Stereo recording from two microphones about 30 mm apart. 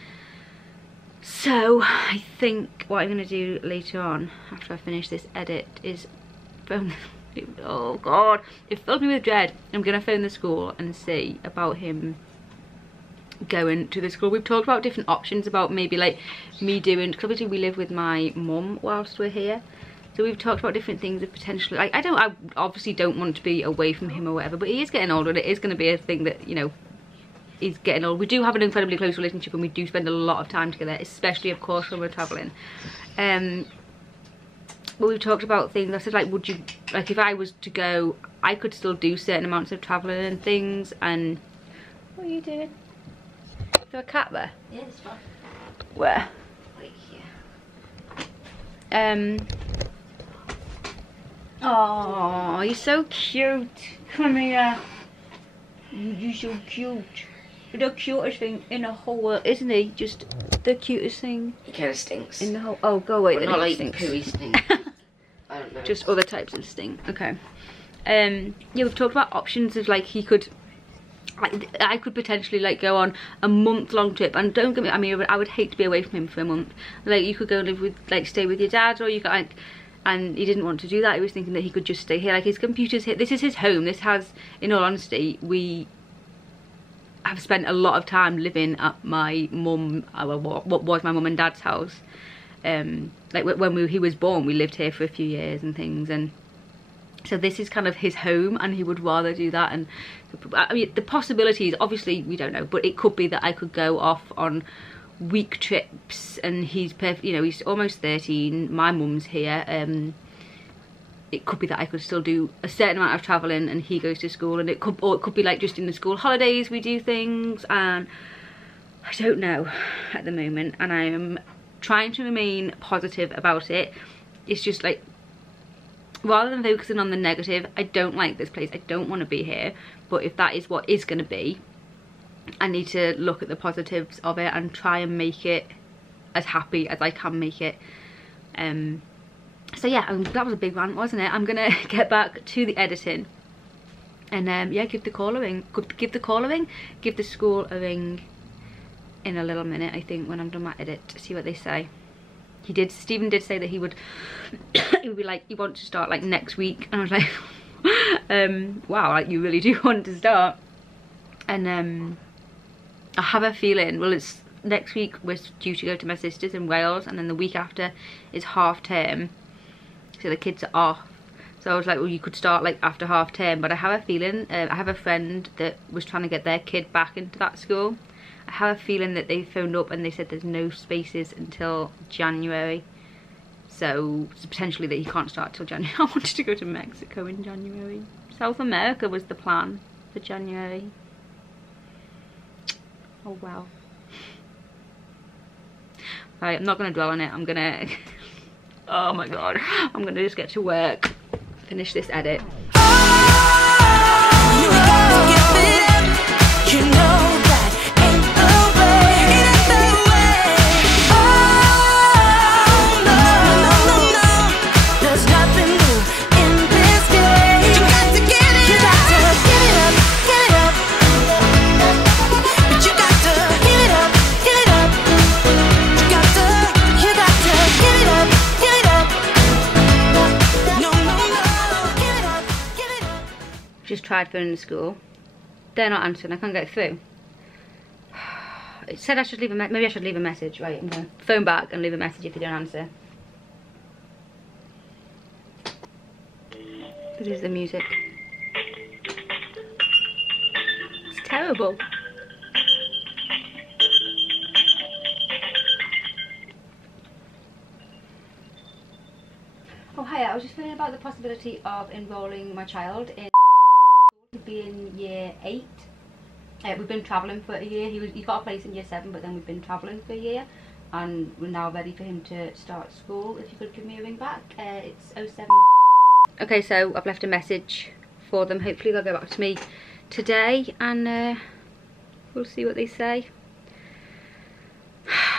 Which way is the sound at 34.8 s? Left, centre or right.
Centre.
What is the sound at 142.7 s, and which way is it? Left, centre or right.
Speech, centre.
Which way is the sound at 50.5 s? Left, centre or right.
Centre.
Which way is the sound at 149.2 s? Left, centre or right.
Centre.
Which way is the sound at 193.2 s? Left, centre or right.
Centre.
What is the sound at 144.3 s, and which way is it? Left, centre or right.
Speech, centre.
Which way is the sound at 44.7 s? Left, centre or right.
Centre.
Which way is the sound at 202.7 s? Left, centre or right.
Centre.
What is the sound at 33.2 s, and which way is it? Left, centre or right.
Speech, centre.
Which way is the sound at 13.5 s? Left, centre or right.
Centre.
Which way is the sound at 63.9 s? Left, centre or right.
Centre.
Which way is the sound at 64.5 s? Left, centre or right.
Centre.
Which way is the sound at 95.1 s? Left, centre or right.
Centre.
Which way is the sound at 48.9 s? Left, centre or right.
Centre.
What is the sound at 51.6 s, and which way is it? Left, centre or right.
A woman's voice, left.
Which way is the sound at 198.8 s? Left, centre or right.
Centre.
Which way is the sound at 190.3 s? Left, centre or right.
Centre.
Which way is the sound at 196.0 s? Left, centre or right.
Centre.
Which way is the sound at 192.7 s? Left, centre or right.
Centre.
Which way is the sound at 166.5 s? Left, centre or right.
Centre.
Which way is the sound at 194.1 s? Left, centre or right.
Centre.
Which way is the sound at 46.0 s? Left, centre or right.
Centre.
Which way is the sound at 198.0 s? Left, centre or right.
Centre.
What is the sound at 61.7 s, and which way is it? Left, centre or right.
Speech, centre.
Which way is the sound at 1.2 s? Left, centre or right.
Centre.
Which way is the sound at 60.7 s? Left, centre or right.
Left.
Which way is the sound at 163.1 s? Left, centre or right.
Centre.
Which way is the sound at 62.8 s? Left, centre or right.
Left.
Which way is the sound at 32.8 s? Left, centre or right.
Centre.